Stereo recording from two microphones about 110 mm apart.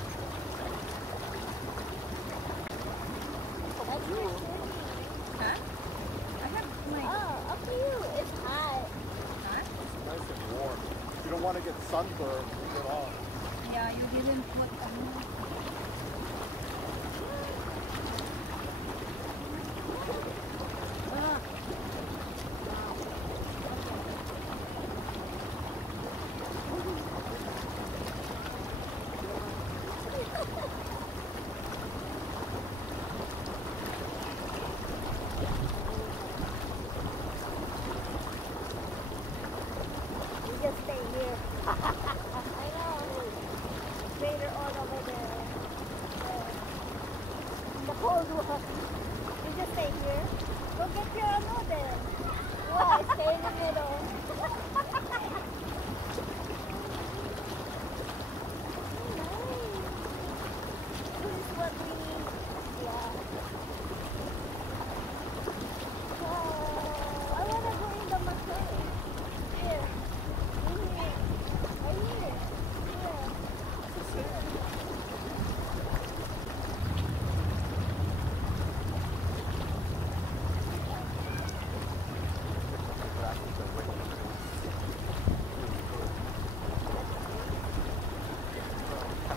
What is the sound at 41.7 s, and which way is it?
Duck, 20° left (ahead or behind).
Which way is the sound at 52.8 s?
20° left (ahead or behind).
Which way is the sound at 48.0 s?
25° left (ahead or behind).